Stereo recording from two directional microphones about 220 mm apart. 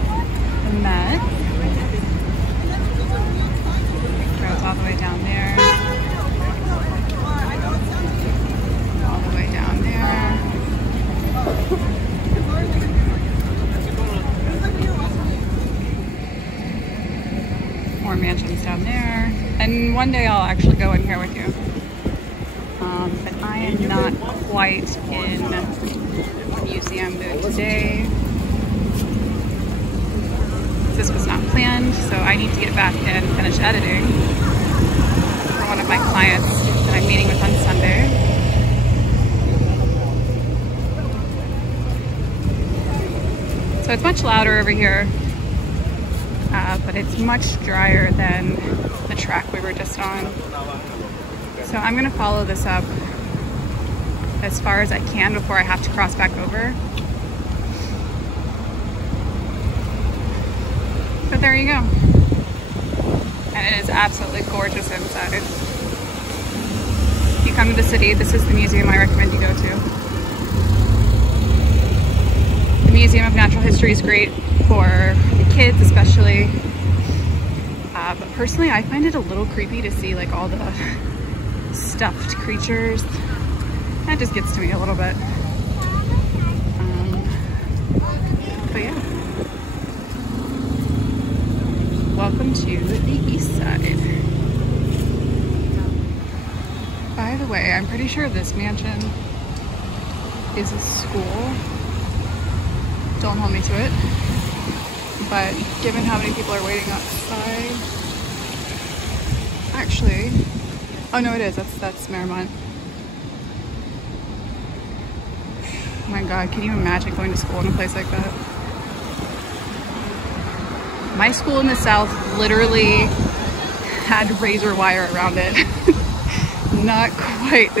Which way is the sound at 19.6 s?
5° left (ahead or behind).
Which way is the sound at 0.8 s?
15° left (ahead or behind).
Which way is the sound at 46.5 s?
5° left (ahead or behind).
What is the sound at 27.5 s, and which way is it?
Speech, 5° left (ahead or behind).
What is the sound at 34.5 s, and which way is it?
Vehicle, 15° right (ahead or behind).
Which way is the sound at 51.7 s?
5° left (ahead or behind).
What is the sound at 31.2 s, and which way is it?
Speech, 10° left (ahead or behind).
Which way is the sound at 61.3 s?
10° left (ahead or behind).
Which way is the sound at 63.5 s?
5° left (ahead or behind).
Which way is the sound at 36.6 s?
25° right (ahead or behind).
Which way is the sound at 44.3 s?
5° left (ahead or behind).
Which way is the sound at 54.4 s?
10° left (ahead or behind).